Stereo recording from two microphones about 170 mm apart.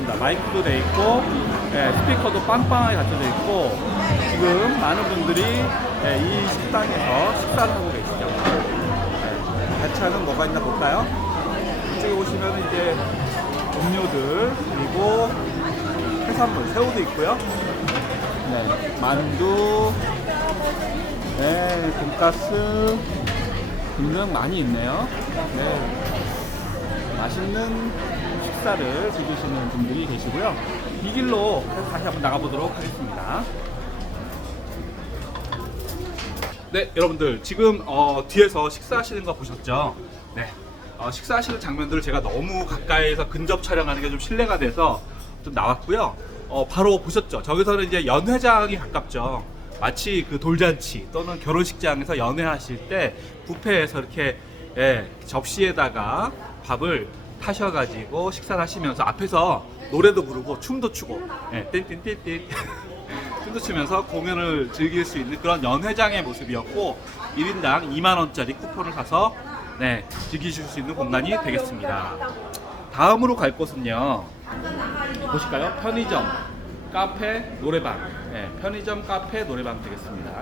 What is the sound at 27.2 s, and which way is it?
Speech, 20° left (ahead or behind).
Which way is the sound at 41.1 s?
Centre (ahead or behind).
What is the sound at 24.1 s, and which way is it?
Speech, 25° left (ahead or behind).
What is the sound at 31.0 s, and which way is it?
A man's voice, 10° left (ahead or behind).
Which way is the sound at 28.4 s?
10° left (ahead or behind).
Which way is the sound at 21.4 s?
25° left (ahead or behind).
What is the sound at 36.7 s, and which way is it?
Speech, centre (ahead or behind).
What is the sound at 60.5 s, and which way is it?
A man's voice, centre (ahead or behind).